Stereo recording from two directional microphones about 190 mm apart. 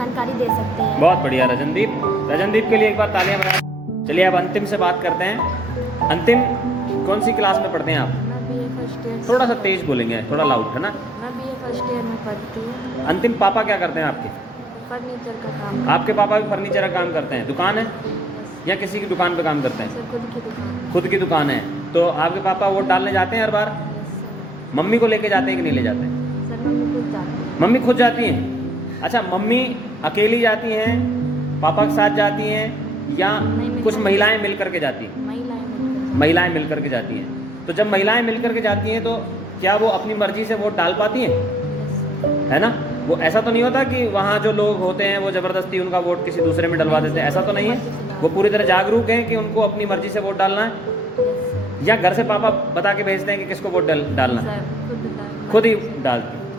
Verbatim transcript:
जानकारी दे सकते हैं। बहुत बढ़िया रजनदीप, रजनदीप के लिए एक बार तालियां बजाएं। चलिए अब अंतिम से बात करते हैं। अंतिम कौन सी क्लास में पढ़ते हैं आप? मैं बीए फर्स्ट ईयर। थोड़ा सा तेज बोलेंगे, थोड़ा लाउड, है ना? मैं बीए फर्स्ट ईयर में पढ़ती हूँ। अंतिम पापा क्या करते हैं आपके? फर्नीचर का काम। आपके पापा भी फर्नीचर का काम करते हैं? दुकान है या किसी की दुकान पे काम करते हैं? खुद की दुकान। खुद की दुकान है। तो आपके पापा वोट डालने जाते हैं हर बार? मम्मी को लेके जाते हैं कि नहीं ले जाते हैं? सर मम्मी खुद जाती है। मम्मी खुद जाती हैं? अच्छा, मम्मी अकेली जाती हैं, पापा के साथ जाती हैं, या कुछ महिलाएं मिल करके जाती हैं? महिलाएं मिल करके जाती हैं। तो जब महिलाएं मिल करके जाती हैं तो क्या वो अपनी मर्जी से वोट डाल पाती हैं? है ना? वो ऐसा तो नहीं होता कि वहाँ जो लोग होते हैं वो ज़बरदस्ती उनका वोट किसी दूसरे में डलवा देते हैं, ऐसा तो नहीं है? वो पूरी तरह जागरूक हैं कि उनको अपनी मर्जी से वोट डालना है, या घर से पापा बता के भेजते हैं कि किसको वोट डाल डालना है? खुद ही डालते हैं।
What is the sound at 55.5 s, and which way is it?
A man's voice, 15° left (ahead or behind).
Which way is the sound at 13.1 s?
15° left (ahead or behind).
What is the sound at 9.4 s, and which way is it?
A man's voice, 15° left (ahead or behind).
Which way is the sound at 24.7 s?
15° left (ahead or behind).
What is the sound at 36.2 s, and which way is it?
A man's voice, 15° left (ahead or behind).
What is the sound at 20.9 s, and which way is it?
A man's voice, 15° left (ahead or behind).